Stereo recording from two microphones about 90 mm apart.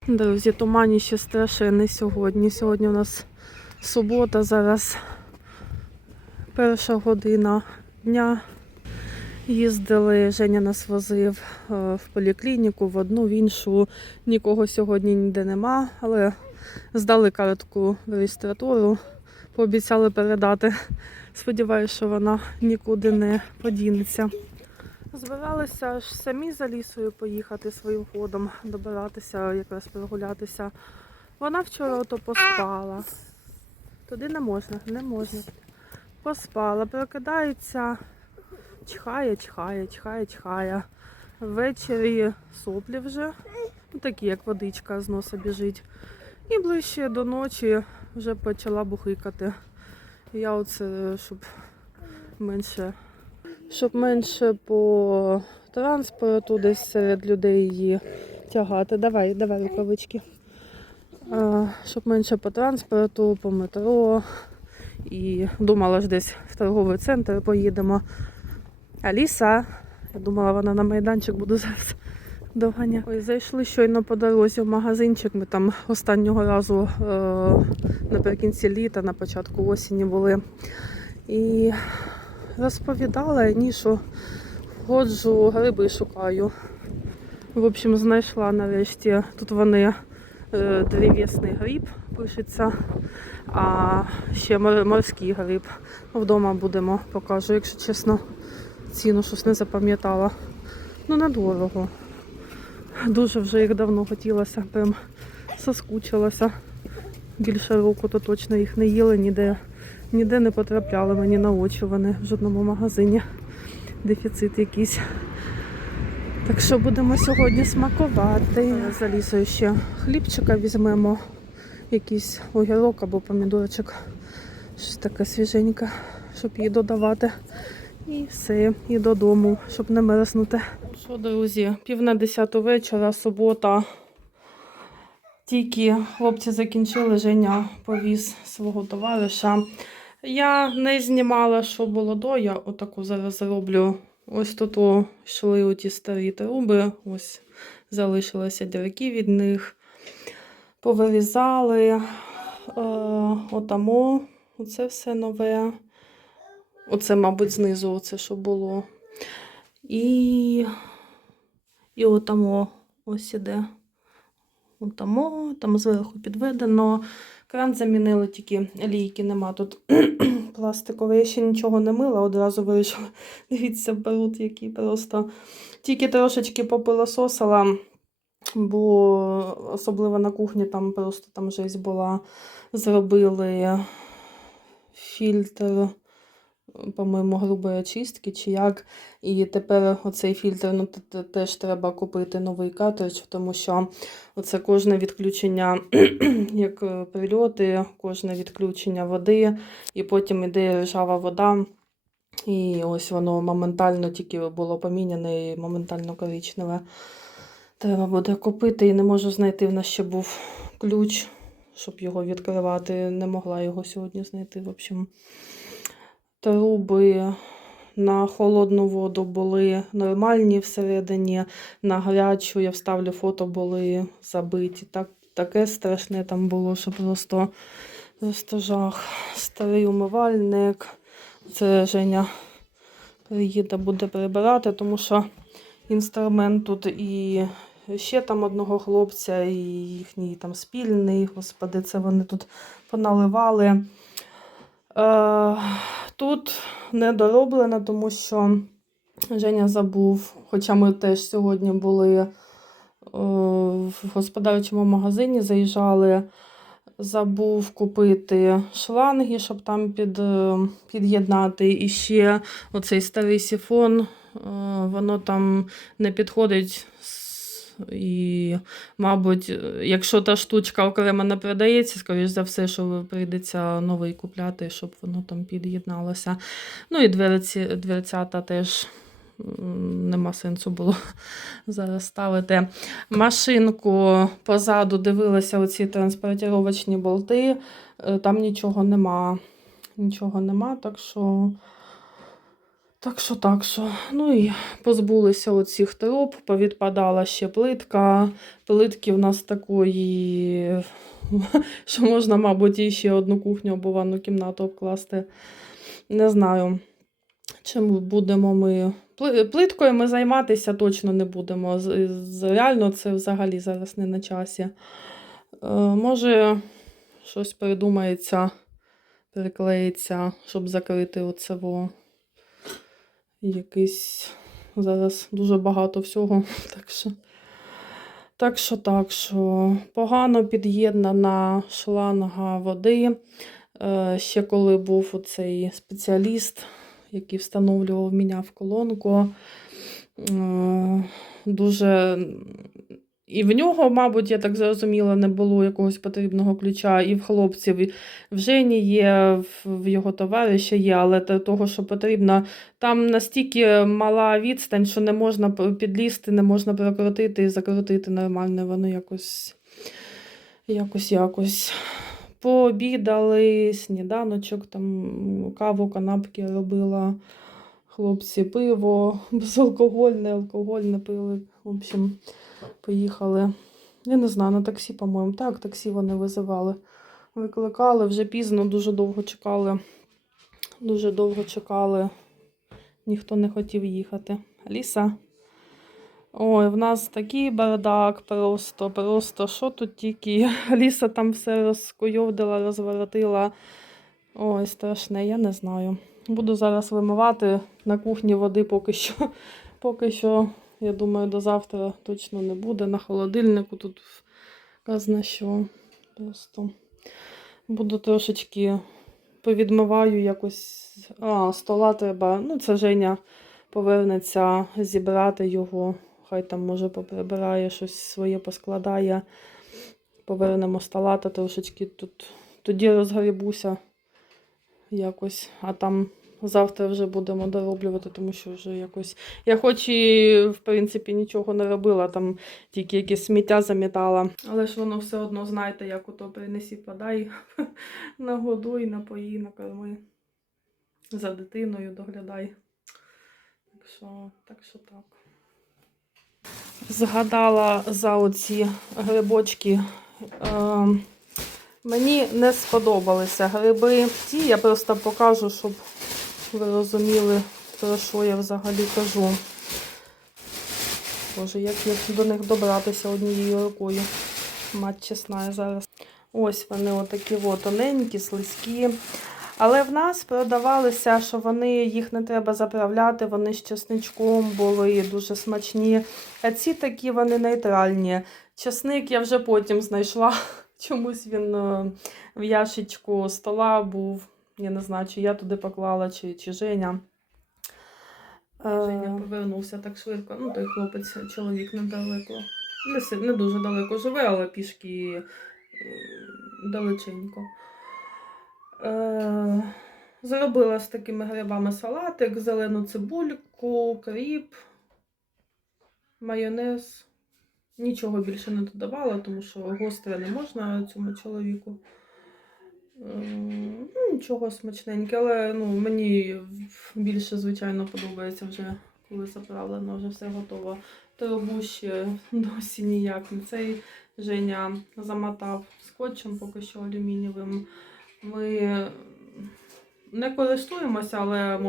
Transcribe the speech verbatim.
Друзі, туманіще страшенне сьогодні. Сьогодні у нас субота, зараз перша година дня. Їздили, Женя нас возив в поліклініку, в одну, в іншу. Нікого сьогодні ніде нема, але здали картку в реєстратуру, пообіцяли передати. Сподіваюся, що вона нікуди не подінеться. Збиралися аж самі за лісою поїхати своїм ходом, добиратися, якраз прогулятися. Вона вчора ото поспала. Туди не можна, не можна. Поспала, прокидається, чхає, чхає, чхає, чхає. Ввечері соплі вже, ну, такі, як водичка з носа біжить. І ближче до ночі вже почала бухикати. Я оце, щоб менше... Щоб менше по транспорту десь серед людей її тягати. Давай, давай рукавички. А, щоб менше по транспорту, по метро. І думала ж десь в торговий центр поїдемо. Аліса, я думала, вона на майданчик буде зараз доганяти. Ой, зайшли щойно по дорозі в магазинчик. Ми там останнього разу е, наприкінці літа, на початку осені були. І... розповідала, ні, що ходжу, гриби шукаю. В общем, знайшла нарешті, тут вони е, древесний гриб пишеться, а ще морський гриб. Вдома будемо, покажу, якщо чесно, ціну щось не запам'ятала. Ну, недорого. Дуже вже їх давно хотілося, прям соскучилася. Більше року то точно їх не їли ніде. Ніде не потрапляли мені на очі вони в жодному магазині. Дефіцит якийсь. Так що будемо сьогодні смакувати. За лісою ще хлібчика візьмемо. Якийсь огірок або помідорчик. Щось таке свіженьке, щоб її додавати. І все, і додому, щоб не мерзнути. Що, друзі, пів на десяту вечора, субота. Тільки хлопці закінчили, Женя повіз свого товариша. Я не знімала, що було до, я отаку зараз зроблю. Ось тут йшли оті старі труби, ось залишилися дірки від них. Повирізали, е, отамо, оце все нове. Оце, мабуть, знизу, оце, що було. І, і отамо, ось іде. Отамо, там зверху підведено. Кран замінили, тільки лійки нема. Тут пластиковий. Я ще нічого не мила, одразу вирішила. Дивіться, бруд який просто. Тільки трошечки попилососила, бо особливо на кухні там просто там жесть була. Зробили фільтр, по-моєму, грубої очистки чи як. І тепер оцей фільтр, ну, теж треба купити новий картридж, тому що оце кожне відключення, як прильоти, кожне відключення води, і потім іде ржава вода. І ось воно моментально тільки було поміняне і моментально коричневе. Треба буде купити, і не можу знайти, в нас ще був ключ, щоб його відкривати. Не могла його сьогодні знайти, в общем. Труби на холодну воду були нормальні всередині, на гарячу, я вставлю фото, були забиті. Так, таке страшне там було, що просто, просто жах. Старий умивальник. Це Женя приїде, буде прибирати, тому що інструмент тут і ще там одного хлопця, і їхній там спільний, господи, це вони тут поналивали. Тут не дороблено, тому що Женя забув, хоча ми теж сьогодні були в господарчому магазині, заїжджали, забув купити шланги, щоб там під, під'єднати. І ще оцей старий сифон, воно там не підходить. І, мабуть, якщо та штучка окремо не продається, скоріш за все, що прийдеться новий купляти, щоб воно там під'єдналося. Ну і дверці, дверцята теж нема сенсу було зараз ставити. Машинку позаду дивилася оці транспортировочні болти, там нічого нема. Нічого нема, так що, так що, так що. Ну і позбулися оцих труб, повідпадала ще плитка. Плитки в нас такої, що можна, мабуть, і ще одну кухню або ванну кімнату обкласти. Не знаю, чим будемо ми. Плиткою ми займатися точно не будемо. Реально це взагалі зараз не на часі. Може, щось придумається, переклеїться, щоб закрити оцево. Якийсь зараз дуже багато всього. Так що, так що, так що. Погано під'єднана шланга води. Ще коли був оцей спеціаліст, який встановлював, міняв колонку, дуже... І в нього, мабуть, я так зрозуміла, не було якогось потрібного ключа, і в хлопців, в Жені є, в його товариша є, але того, що потрібно, там настільки мала відстань, що не можна підлізти, не можна прокрутити і закрутити нормально, воно якось, якось, якось. Пообідали, сніданочок, там каву, канапки робила, хлопці пиво, безалкогольне, алкогольне пили, в общем, поїхали. Я не знаю, на таксі, по-моєму, так, таксі вони визивали, викликали, вже пізно, дуже довго чекали, дуже довго чекали, ніхто не хотів їхати. Аліса? Ой, в нас такий бардак просто, просто, що тут тільки. Аліса там все розкуйовдила, розворотила. Ой, страшне, я не знаю. Буду зараз вимивати на кухні води поки що. Поки що, я думаю, до завтра точно не буде. На холодильнику тут казна що. Просто буду трошечки повідмиваю якось. А, стола треба, ну це Женя повернеться зібрати його. Хай там, може, поприбирає, щось своє поскладає. Повернемо стола та трошечки тут. Тоді розгрібуся якось. А там завтра вже будемо дороблювати, тому що вже якось... Я хоч і, в принципі, нічого не робила, там тільки якесь сміття замітала. Але ж воно все одно, знаєте, як ото принесі, подай, нагодуй, напої, накорми. За дитиною доглядай. Так що, так що так. Згадала за оці грибочки. Е, мені не сподобалися гриби ті, я просто покажу, щоб ви розуміли, про що я взагалі кажу. Боже, як я до них добратися однією рукою. Мать чесна зараз. Ось вони отакі от тоненькі, слизькі. Але в нас продавалися, що вони, їх не треба заправляти, вони з чесничком були дуже смачні. А ці такі, вони нейтральні. Чесник я вже потім знайшла. Чомусь він в ящичку стола був. Я не знаю, чи я туди поклала, чи, чи Женя. Женя повернувся так швидко. Ну, той хлопець, чоловік недалеко. Не, не дуже далеко живе, але пішки далеченько. Зробила з такими грибами салатик, зелену цибульку, кріп, майонез. Нічого більше не додавала, тому що гостре не можна цьому чоловіку. Ну, нічого смачненьке, але ну, мені більше, звичайно, подобається вже, коли заправлено, вже все готово. Трубу ще досі ніяк. Цей Женя замотав скотчем, поки що алюмінієвим. Ми не користуємося, але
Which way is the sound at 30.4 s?
20° left (ahead or behind).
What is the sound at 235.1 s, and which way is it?
Speech, centre (ahead or behind).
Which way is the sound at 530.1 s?
30° left (ahead or behind).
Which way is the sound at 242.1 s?
35° left (ahead or behind).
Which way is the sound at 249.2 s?
25° left (ahead or behind).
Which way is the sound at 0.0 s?
10° left (ahead or behind).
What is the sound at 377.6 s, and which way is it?
Speech, 30° left (ahead or behind).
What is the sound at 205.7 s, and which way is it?
Speech, 30° left (ahead or behind).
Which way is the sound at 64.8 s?
20° left (ahead or behind).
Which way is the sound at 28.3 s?
30° left (ahead or behind).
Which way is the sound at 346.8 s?
10° left (ahead or behind).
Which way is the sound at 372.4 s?
30° left (ahead or behind).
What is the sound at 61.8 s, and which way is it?
Speech, 55° left (ahead or behind).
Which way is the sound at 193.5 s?
60° left (ahead or behind).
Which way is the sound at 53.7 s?
60° left (ahead or behind).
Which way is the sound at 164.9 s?
5° right (ahead or behind).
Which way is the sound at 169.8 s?
25° left (ahead or behind).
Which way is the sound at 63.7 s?
60° left (ahead or behind).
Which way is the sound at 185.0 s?
40° left (ahead or behind).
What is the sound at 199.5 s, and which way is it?
Speech, 20° left (ahead or behind).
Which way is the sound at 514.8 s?
15° left (ahead or behind).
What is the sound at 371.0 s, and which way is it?
Speech, 5° left (ahead or behind).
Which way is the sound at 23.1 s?
25° left (ahead or behind).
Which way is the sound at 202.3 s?
30° left (ahead or behind).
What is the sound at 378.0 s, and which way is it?
Speech, 20° left (ahead or behind).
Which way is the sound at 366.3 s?
25° right (ahead or behind).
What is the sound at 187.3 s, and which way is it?
Speech, 45° left (ahead or behind).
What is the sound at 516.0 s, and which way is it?
Speech, 30° left (ahead or behind).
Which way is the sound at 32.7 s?
Centre (ahead or behind).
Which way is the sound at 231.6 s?
15° left (ahead or behind).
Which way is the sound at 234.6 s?
10° left (ahead or behind).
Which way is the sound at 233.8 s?
5° left (ahead or behind).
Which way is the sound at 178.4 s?
20° left (ahead or behind).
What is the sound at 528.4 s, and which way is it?
Speech, 30° left (ahead or behind).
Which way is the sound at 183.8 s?
35° left (ahead or behind).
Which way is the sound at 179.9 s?
25° left (ahead or behind).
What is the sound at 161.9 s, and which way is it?
Speech, 15° right (ahead or behind).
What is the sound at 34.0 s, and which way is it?
Speech, 25° left (ahead or behind).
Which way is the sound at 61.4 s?
35° left (ahead or behind).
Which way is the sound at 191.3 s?
90° left.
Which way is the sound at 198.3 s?
Centre (ahead or behind).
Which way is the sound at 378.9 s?
20° right (ahead or behind).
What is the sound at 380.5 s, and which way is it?
Speech, 5° left (ahead or behind).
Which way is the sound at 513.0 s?
15° left (ahead or behind).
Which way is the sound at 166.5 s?
15° left (ahead or behind).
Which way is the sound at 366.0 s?
5° right (ahead or behind).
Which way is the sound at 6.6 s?
30° left (ahead or behind).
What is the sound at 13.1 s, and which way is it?
Speech, 65° left (ahead or behind).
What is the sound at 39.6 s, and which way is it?
Speech, 10° left (ahead or behind).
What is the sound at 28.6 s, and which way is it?
Speech, 15° left (ahead or behind).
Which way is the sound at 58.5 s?
90° left.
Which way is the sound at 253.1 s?
25° left (ahead or behind).